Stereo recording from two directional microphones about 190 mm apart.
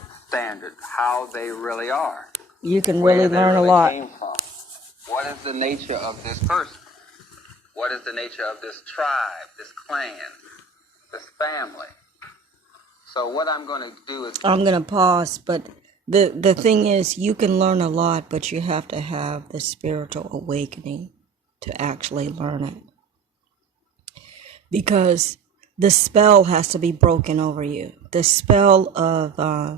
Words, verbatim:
standard, how they really are. You can really learn really a lot. Came from. What is the nature of this person? What is the nature of this tribe, this clan, this family? So what I'm going to do is... I'm going to pause, but the, the thing is, you can learn a lot, but you have to have the spiritual awakening to actually learn it. Because the spell has to be broken over you. The spell of uh,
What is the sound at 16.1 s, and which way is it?
Speech, 35° right (ahead or behind).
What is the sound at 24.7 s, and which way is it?
Speech, 35° right (ahead or behind).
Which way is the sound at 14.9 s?
20° right (ahead or behind).